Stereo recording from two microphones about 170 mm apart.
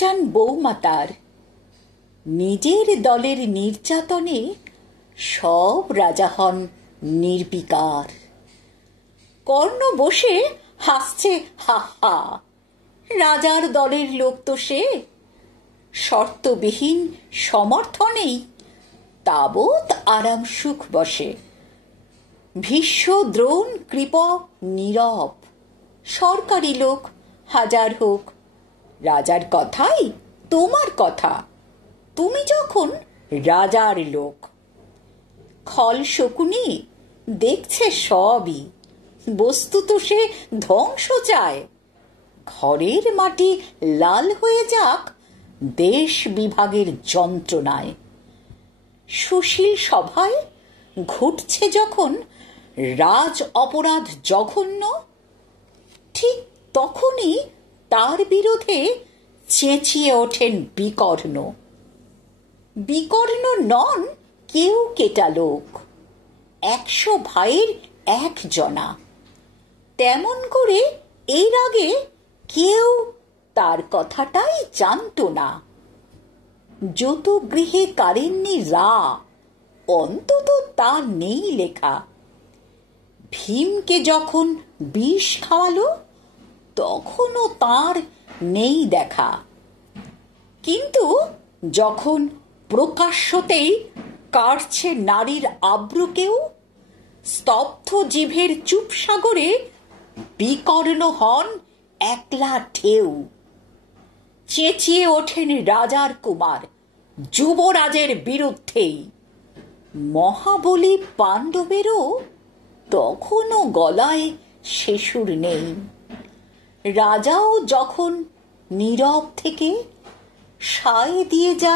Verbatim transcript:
খ্রিস্টান বৌমাতার নিজের দলের নির্যাতনে সব রাজা হন নির্বিকার। কর্ণ বসে হাসছে হা হা, রাজার দলের লোক তো সে, শর্তবিহীন সমর্থনেই তাবৎ আরাম সুখ বসে। ভীষ্ম দ্রোণ কৃপ নীরব, সরকারি লোক হাজার হোক, রাজার কথাই তোমার কথা, তুমি যখন রাজার লোক। খল শকুনি দেখছে সবই, বস্তু তো সে ধ্বংস চায়। ঘরের মাটি লাল হয়ে যাক দেশ বিভাগের যন্ত্রণায়। সুশীল সভায় ঘটছে যখন রাজ অপরাধ জঘন্য, ঠিক তখনই তার বিরোধে চেঁচিয়ে ওঠেন বিকর্ণ। বিকর্ণ নন কেউ কেটা লোক, একশো ভাইয়ের এক জনা। তেমন করে এর আগে কেউ তার কথাটাই জানত না। যত গৃহে কারেননি রা, অন্তত তা নেই লেখা। ভীমকে যখন বিষ খাওয়ালো তখনও তার নেই দেখা। কিন্তু যখন প্রকাশ্যতেই কাটছে নারীর আব্রুকেও, স্তব্ধ জিভের চুপ সাগরে বিকর্ণ হন একলা ঢেউ। চেঁচিয়ে ওঠেন রাজার কুমার যুবরাজের বিরুদ্ধেই। মহাবলী পাণ্ডবেরও তখনও গলায় শেষুর নেই। রাজাও যখন নীরব থেকে সায় দিয়ে যায়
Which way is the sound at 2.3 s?
35° left (ahead or behind).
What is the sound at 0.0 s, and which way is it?
Speech, 35° left (ahead or behind).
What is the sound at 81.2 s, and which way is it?
A woman's voice, 35° left (ahead or behind).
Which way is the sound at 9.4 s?
35° left (ahead or behind).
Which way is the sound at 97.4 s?
35° left (ahead or behind).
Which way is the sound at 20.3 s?
35° left (ahead or behind).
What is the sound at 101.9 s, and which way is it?
A woman's voice, 35° left (ahead or behind).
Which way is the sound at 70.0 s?
35° left (ahead or behind).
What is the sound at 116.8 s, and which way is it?
Speech, 35° left (ahead or behind).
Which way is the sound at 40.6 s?
35° left (ahead or behind).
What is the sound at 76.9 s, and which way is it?
A woman's voice, 35° left (ahead or behind).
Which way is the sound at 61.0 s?
40° left (ahead or behind).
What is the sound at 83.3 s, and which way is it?
A woman's voice, 35° left (ahead or behind).